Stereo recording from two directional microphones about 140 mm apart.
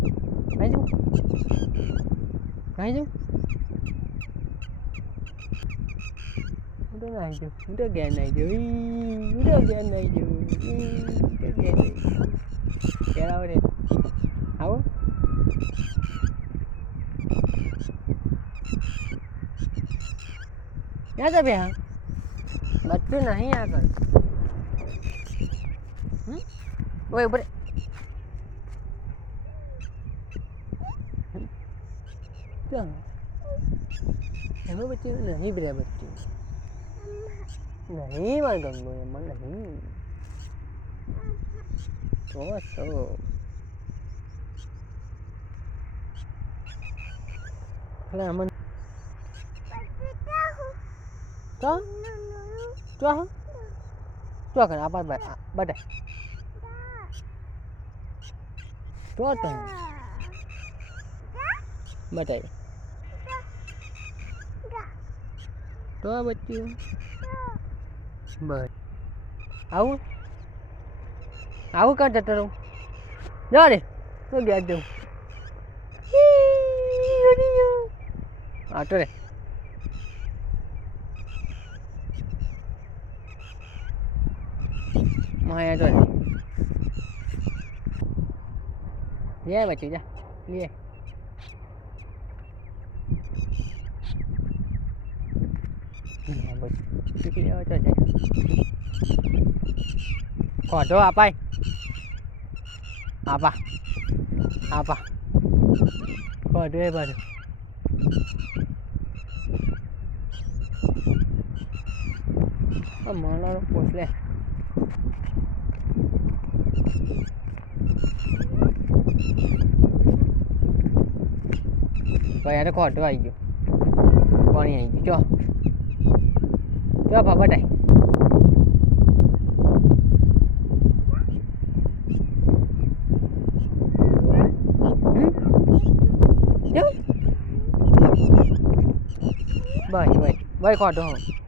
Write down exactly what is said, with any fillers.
કાંઈ જવું કાંઈ જવું udah naik jauh, udah gak naik jauh, udah gak naik jauh, udah gak naik jauh. Kira apa deh? Apa? क्या था भैया? बच्चों नहीं आकर वो ऊपर क्या emang bच्चे नहीं berapa bच्चे नहीं मार गंगो emang नहीं oh so lah aman Tuh, tuh, tuh kan apa badan? Tuh kan, badan. Tuh baju, bad. Aku, aku kan jatuh. Jadi, tuh jatuh. Aduh deh. Mahal tu. Lihat baca je. Lihat. Ni baca. Sikit dia baca je. Kodo apa? Apa? Apa? Kodo apa tu? Oh, mana lu post le? Vậy nó còn đôi gì? Con này cho. Cho vào bên này. Chứ. Vậy vậy. Vậy còn đâu?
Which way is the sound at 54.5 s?
35° right (ahead or behind).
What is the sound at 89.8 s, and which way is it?
Speech, 90° right.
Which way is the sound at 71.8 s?
80° right.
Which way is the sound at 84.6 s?
15° left (ahead or behind).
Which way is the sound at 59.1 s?
70° right (ahead or behind).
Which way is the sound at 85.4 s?
65° right (ahead or behind).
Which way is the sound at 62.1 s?
45° right (ahead or behind).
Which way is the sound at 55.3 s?
35° right (ahead or behind).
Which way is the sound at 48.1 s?
35° right (ahead or behind).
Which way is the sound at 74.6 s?
5° left (ahead or behind).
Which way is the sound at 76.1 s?
75° right (ahead or behind).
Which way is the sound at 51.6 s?
20° right (ahead or behind).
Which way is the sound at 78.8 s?
55° right (ahead or behind).